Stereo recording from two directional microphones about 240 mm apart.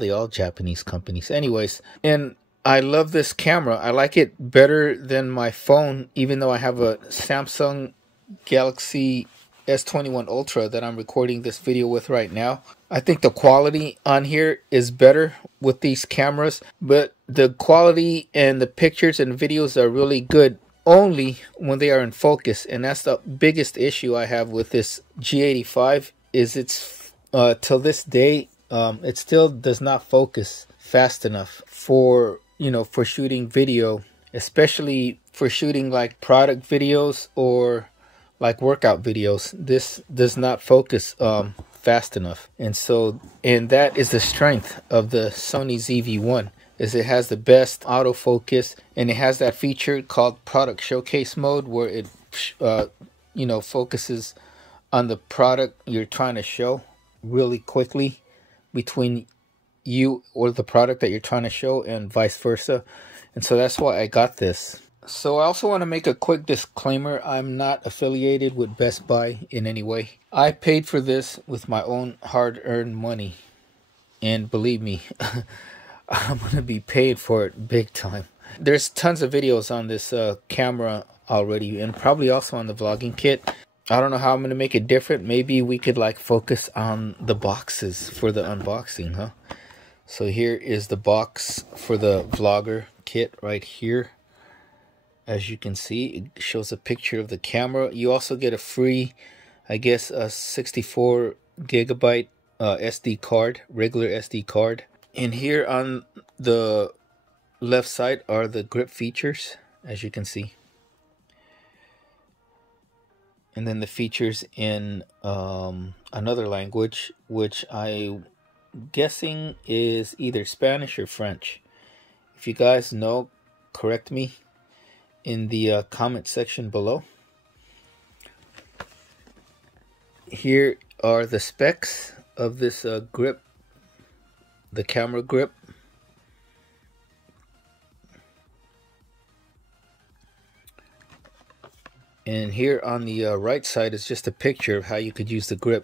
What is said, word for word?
all Japanese companies. Anyways, and I love this camera. I like it better than my phone, even though I have a Samsung Galaxy S twenty-one Ultra that I'm recording this video with right now. I think the quality on here is better with these cameras, but the quality and the pictures and videos are really good only when they are in focus, and that's the biggest issue I have with this G eighty-five. Is it's uh, till this day um, it still does not focus fast enough for you know for shooting video, especially for shooting like product videos or like workout videos. This does not focus um, fast enough, and so and that is the strength of the Sony Z V one. Is it has the best autofocus, and it has that feature called product showcase mode where it uh, you know focuses on the product you're trying to show really quickly between you or the product that you're trying to show, and vice versa. And so that's why I got this. So I also want to make a quick disclaimer. I'm not affiliated with Best Buy in any way. I paid for this with my own hard-earned money, and believe me, I'm going to be paid for it big time. There's tons of videos on this uh, camera already, and probably also on the vlogging kit. I don't know how I'm going to make it different. Maybe we could like focus on the boxes for the unboxing, huh? So here is the box for the vlogger kit right here. As you can see, it shows a picture of the camera. You also get a free, I guess, a sixty-four gigabyte uh, S D card, regular S D card. And here on the left side are the grip features, as you can see. And then the features in um, another language, which I'm guessing is either Spanish or French. If you guys know, correct me in the uh, comment section below. Here are the specs of this uh, grip, the camera grip. And here on the uh, right side is just a picture of how you could use the grip.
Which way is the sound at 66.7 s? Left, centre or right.
Centre.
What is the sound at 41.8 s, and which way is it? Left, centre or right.
Speech, centre.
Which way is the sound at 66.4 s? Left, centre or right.
Left.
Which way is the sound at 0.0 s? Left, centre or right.
Centre.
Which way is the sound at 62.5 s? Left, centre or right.
Centre.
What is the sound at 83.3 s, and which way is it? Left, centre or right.
Speech, centre.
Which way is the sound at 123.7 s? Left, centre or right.
Centre.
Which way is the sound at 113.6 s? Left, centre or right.
Centre.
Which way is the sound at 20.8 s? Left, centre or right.
Centre.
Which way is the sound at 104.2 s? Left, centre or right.
Centre.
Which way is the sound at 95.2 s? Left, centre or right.
Centre.